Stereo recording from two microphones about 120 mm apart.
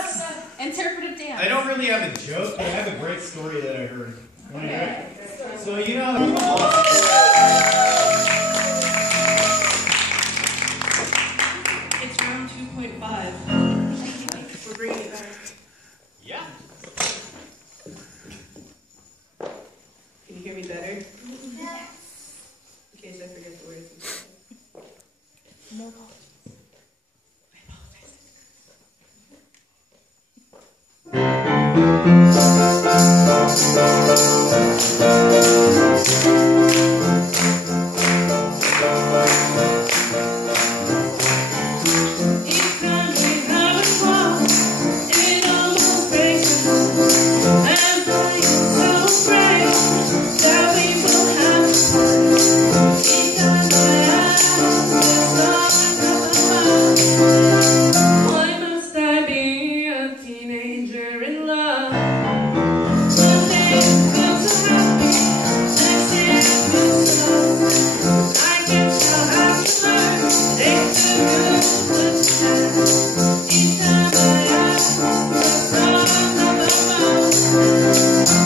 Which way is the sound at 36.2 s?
Centre (ahead or behind).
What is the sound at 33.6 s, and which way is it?
Music, 15° right (ahead or behind).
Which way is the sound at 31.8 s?
25° right (ahead or behind).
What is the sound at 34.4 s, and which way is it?
Music, centre (ahead or behind).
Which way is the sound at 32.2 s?
5° right (ahead or behind).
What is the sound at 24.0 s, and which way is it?
Snort, 5° left (ahead or behind).